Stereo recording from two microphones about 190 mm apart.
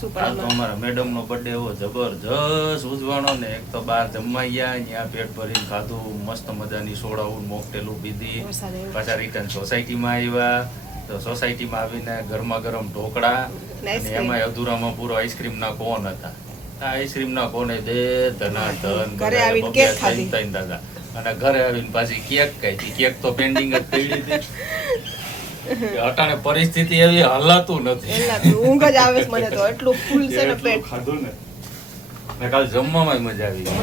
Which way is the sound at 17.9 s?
20° left (ahead or behind).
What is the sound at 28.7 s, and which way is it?
Speech, centre (ahead or behind).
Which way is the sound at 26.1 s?
30° left (ahead or behind).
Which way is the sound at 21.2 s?
25° left (ahead or behind).